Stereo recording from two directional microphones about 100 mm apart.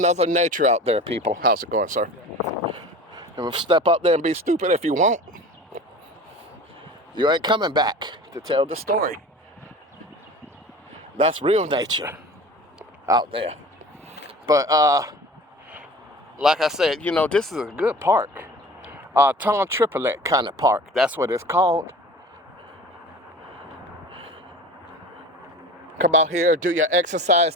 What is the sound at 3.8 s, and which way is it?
Speech, 75° right (ahead or behind).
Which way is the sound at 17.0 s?
15° left (ahead or behind).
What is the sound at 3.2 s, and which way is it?
Speech, 45° right (ahead or behind).